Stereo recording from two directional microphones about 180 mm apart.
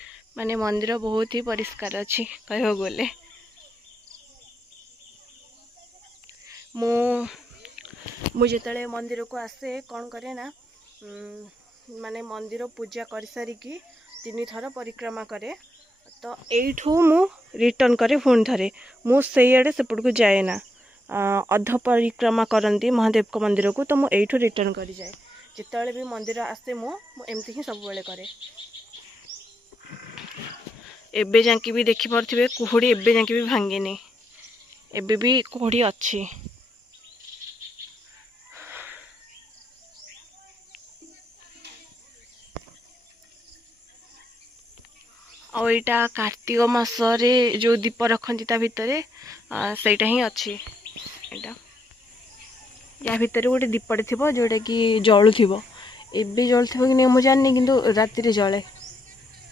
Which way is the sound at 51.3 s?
5° left (ahead or behind).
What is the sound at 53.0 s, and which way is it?
Speech, 10° left (ahead or behind).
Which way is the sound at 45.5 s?
10° right (ahead or behind).